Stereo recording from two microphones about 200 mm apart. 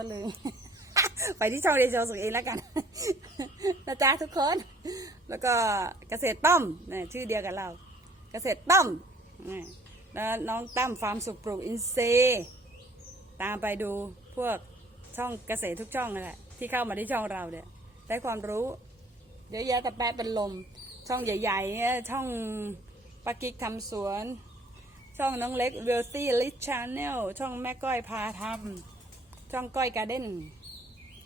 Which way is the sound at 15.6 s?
10° right (ahead or behind).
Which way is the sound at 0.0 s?
20° right (ahead or behind).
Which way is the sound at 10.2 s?
10° right (ahead or behind).